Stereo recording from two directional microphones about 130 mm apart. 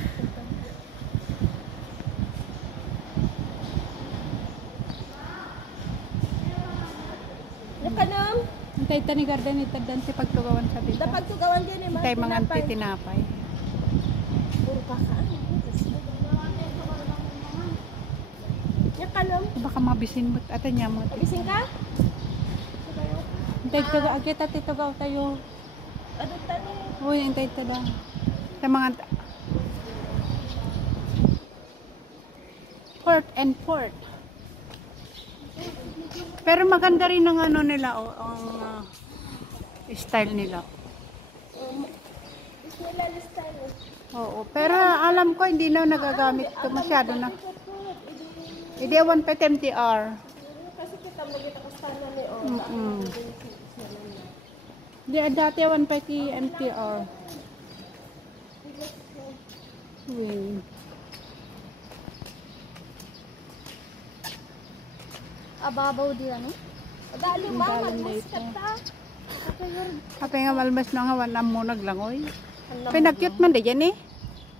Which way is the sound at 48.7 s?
25° right (ahead or behind).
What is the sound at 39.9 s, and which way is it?
A woman's voice, centre (ahead or behind).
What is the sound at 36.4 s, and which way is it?
Speech, 20° right (ahead or behind).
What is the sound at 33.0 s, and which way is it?
Speech, 35° right (ahead or behind).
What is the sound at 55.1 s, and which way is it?
Speech, 35° right (ahead or behind).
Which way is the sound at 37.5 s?
10° right (ahead or behind).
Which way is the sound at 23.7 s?
40° right (ahead or behind).